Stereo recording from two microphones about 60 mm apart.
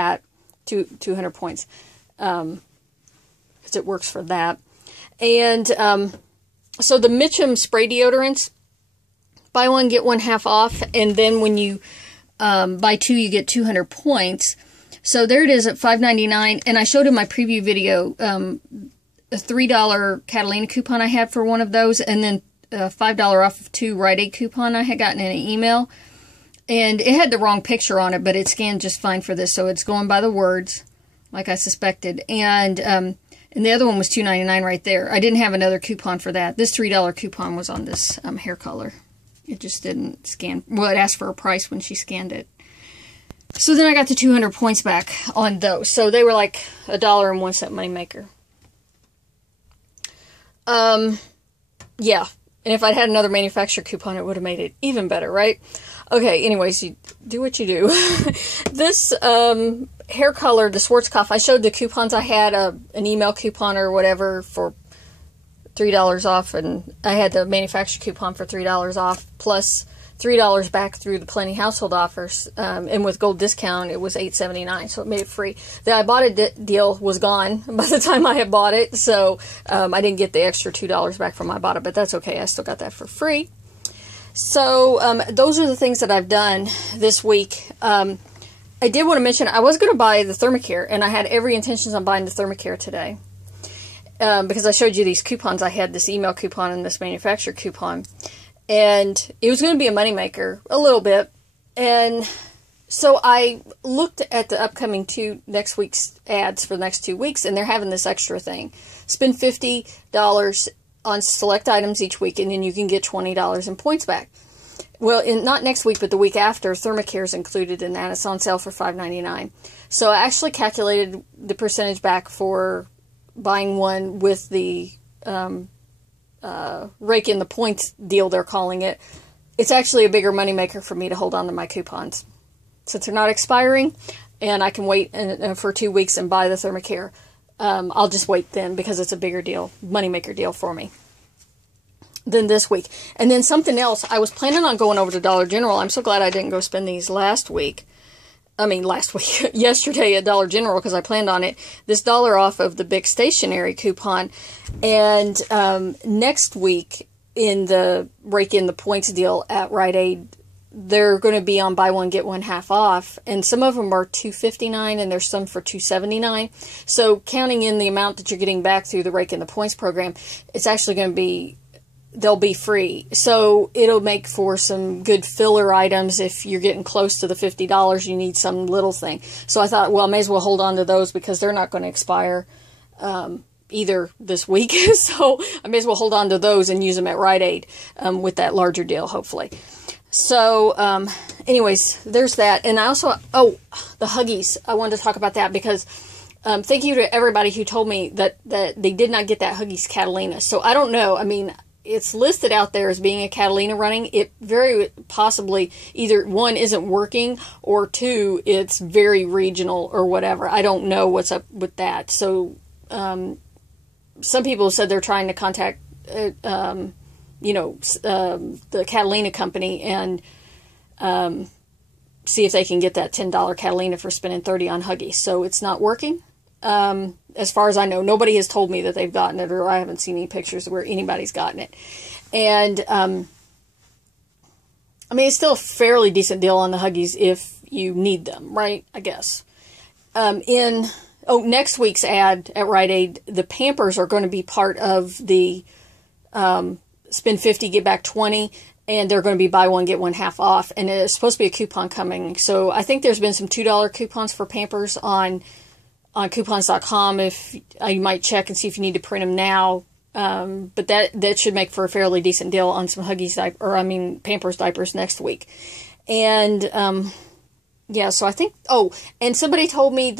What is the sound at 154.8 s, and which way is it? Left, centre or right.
Speech, right.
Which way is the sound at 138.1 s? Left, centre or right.
Right.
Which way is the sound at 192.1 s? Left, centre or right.
Right.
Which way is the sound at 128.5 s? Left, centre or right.
Right.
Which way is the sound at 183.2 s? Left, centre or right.
Right.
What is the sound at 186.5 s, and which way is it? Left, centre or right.
Speech, right.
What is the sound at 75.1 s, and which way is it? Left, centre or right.
Speech, right.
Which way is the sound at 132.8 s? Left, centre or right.
Right.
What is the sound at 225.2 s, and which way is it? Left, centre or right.
Speech, right.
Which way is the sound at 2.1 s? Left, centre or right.
Right.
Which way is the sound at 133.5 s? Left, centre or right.
Right.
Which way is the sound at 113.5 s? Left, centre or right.
Right.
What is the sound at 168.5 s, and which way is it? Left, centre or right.
Speech, right.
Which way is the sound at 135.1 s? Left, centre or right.
Right.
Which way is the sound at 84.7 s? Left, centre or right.
Right.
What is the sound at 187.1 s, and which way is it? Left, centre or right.
A woman's voice, right.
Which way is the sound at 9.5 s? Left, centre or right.
Right.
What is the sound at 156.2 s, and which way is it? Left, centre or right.
Speech, right.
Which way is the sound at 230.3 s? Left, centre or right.
Right.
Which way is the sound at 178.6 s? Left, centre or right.
Right.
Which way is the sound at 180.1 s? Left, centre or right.
Right.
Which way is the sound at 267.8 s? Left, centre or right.
Right.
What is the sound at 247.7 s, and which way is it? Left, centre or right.
Speech, right.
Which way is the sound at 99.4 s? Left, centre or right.
Right.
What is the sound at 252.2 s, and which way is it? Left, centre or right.
A woman's voice, right.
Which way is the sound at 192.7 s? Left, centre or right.
Right.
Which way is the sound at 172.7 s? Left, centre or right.
Right.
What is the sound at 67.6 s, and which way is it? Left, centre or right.
A woman's voice, centre.